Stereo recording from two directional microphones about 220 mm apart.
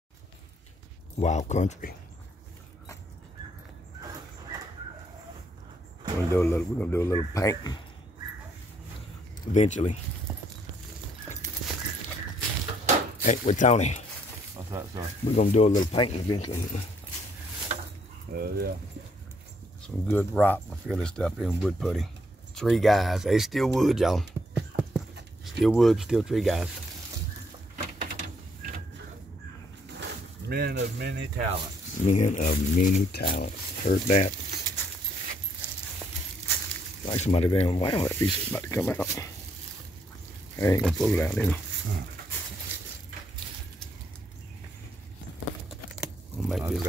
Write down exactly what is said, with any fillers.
Wild country. We're gonna do a little. We're gonna do a little painting eventually. Hey, with Tony. What's that, sir? We're gonna do a little painting eventually. Uh, yeah. Some good rock. I fill this stuff in wood putty. Tree guys. They still wood, y'all. Still wood, still tree guys. Men of many talents. Men of many talents. Heard that? Like somebody there, wow, that piece is about to come out. I ain't gonna pull it out either. Hmm. I'll make this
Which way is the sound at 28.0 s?
35° right (ahead or behind).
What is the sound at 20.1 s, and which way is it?
A man's voice, 5° left (ahead or behind).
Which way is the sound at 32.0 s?
30° left (ahead or behind).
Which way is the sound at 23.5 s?
Centre (ahead or behind).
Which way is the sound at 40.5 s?
15° left (ahead or behind).